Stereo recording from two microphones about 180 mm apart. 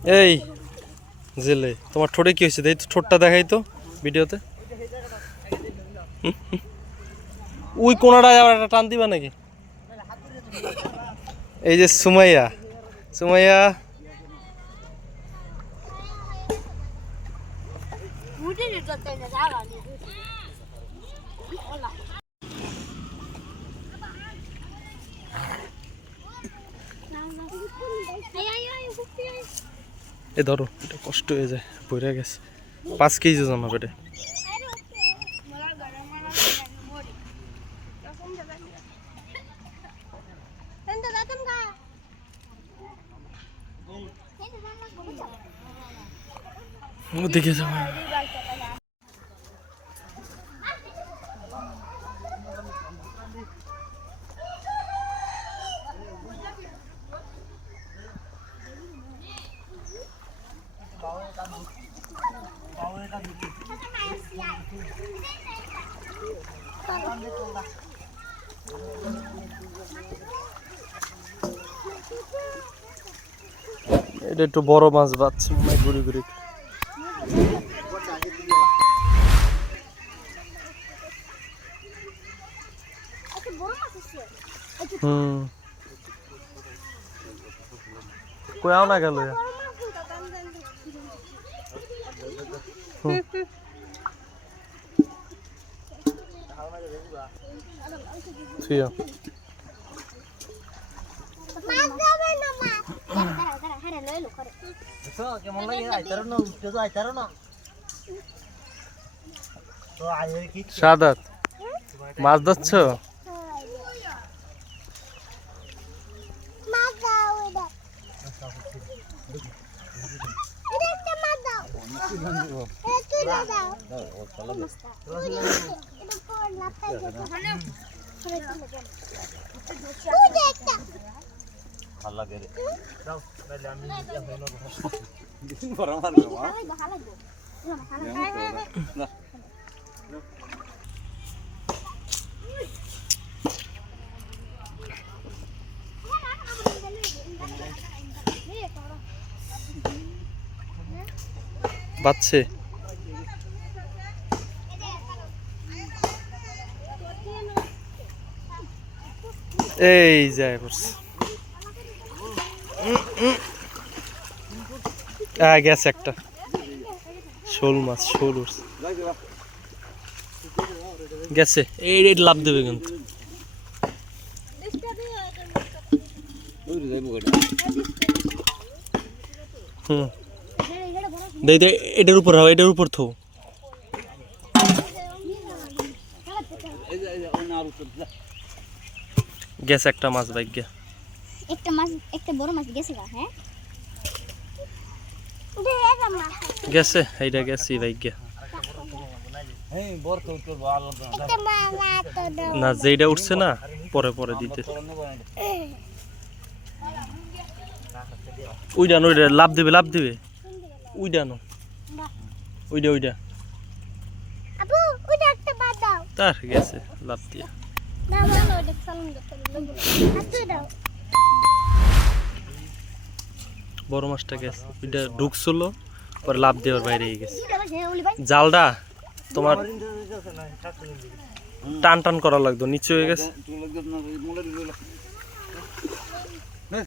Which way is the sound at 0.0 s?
10° right (ahead or behind).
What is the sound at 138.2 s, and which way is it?
Speech, 20° right (ahead or behind).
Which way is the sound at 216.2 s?
5° right (ahead or behind).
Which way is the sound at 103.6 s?
40° left (ahead or behind).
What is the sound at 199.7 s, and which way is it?
Speech, 35° right (ahead or behind).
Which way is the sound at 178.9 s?
80° right.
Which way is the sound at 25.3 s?
60° right (ahead or behind).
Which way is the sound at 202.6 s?
Centre (ahead or behind).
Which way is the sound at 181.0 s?
40° right (ahead or behind).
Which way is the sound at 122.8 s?
35° left (ahead or behind).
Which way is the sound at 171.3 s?
25° right (ahead or behind).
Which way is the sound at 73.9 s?
10° right (ahead or behind).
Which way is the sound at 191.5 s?
30° left (ahead or behind).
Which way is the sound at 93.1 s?
45° right (ahead or behind).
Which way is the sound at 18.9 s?
15° right (ahead or behind).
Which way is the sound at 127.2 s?
65° right (ahead or behind).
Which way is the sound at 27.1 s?
65° right (ahead or behind).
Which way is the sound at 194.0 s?
40° right (ahead or behind).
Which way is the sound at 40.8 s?
45° left (ahead or behind).